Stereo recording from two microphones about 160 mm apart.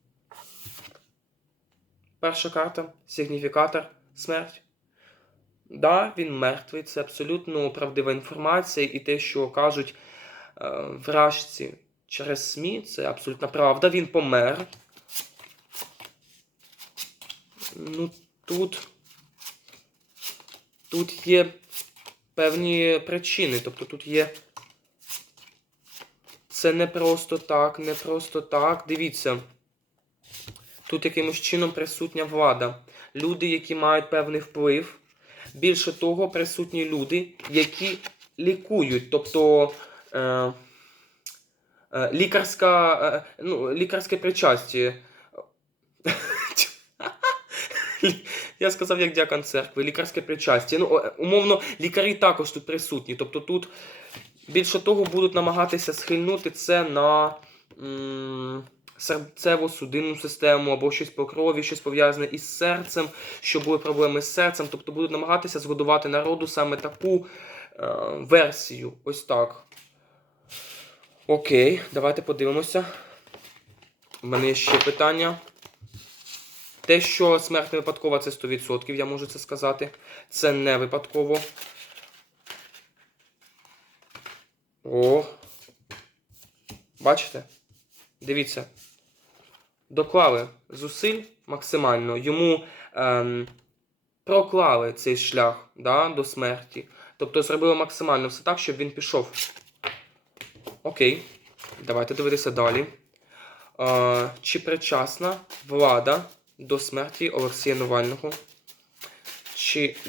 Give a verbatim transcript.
Перша карта. Сигніфікатор. Смерть. Да, він мертвий. Це абсолютно правдива інформація. І те, що кажуть е, вражці через СМІ, це абсолютна правда. Він помер. Ну, тут, тут є певні причини. Тобто тут є... Це не просто так, не просто так. Дивіться. Тут якимось чином присутня влада. Люди, які мають певний вплив. Більше того, присутні люди, які лікують. Тобто е, е, лікарська, е, ну, лікарське причастя. Я сказав, як дякон церкви. Лікарське причастя. Ну, умовно, лікарі також тут присутні. Тобто тут, більше того, будуть намагатися схильнути це на... М серцево-судинну систему, або щось по крові, щось пов'язане із серцем, що були проблеми з серцем. Тобто будуть намагатися згодувати народу саме таку е, версію. Ось так. Окей, давайте подивимося. У мене є ще питання. Те, що смерть не випадкова, це сто відсотків, я можу це сказати. Це не випадково. О! Бачите? Дивіться. Доклали зусиль максимально, йому ем, проклали цей шлях, да, до смерті. Тобто зробили максимально все так, щоб він пішов. Окей, давайте дивитися далі. Е, чи причасна влада до смерті Олексія Навального? Чи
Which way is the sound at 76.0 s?
35° right (ahead or behind).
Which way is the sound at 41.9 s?
15° left (ahead or behind).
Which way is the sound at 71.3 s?
5° left (ahead or behind).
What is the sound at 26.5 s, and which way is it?
Speech, 10° left (ahead or behind).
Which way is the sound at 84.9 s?
10° left (ahead or behind).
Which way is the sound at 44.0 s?
15° left (ahead or behind).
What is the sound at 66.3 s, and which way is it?
Speech, 15° left (ahead or behind).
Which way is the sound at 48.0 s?
15° left (ahead or behind).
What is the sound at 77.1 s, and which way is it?
Speech, 15° left (ahead or behind).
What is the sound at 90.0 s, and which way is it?
Speech, 15° left (ahead or behind).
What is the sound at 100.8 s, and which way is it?
Speech, 10° left (ahead or behind).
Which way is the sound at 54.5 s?
10° left (ahead or behind).